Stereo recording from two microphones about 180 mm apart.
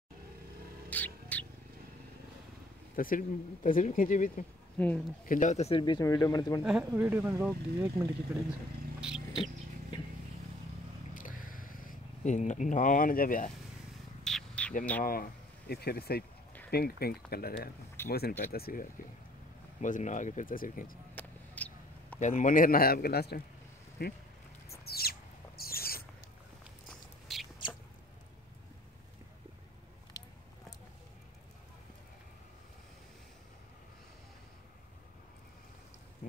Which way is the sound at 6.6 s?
5° right (ahead or behind).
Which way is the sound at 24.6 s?
60° left (ahead or behind).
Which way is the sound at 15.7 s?
60° left (ahead or behind).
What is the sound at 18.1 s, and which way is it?
Speech, 60° left (ahead or behind).